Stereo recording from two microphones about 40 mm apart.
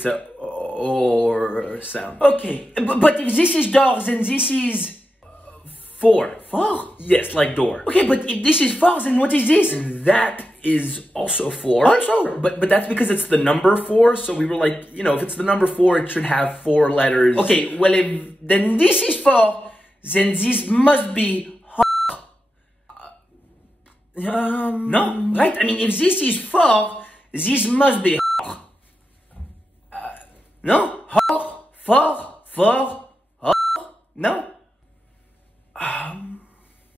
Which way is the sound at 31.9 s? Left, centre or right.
Left.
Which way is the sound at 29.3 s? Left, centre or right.
Left.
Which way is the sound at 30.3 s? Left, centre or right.
Left.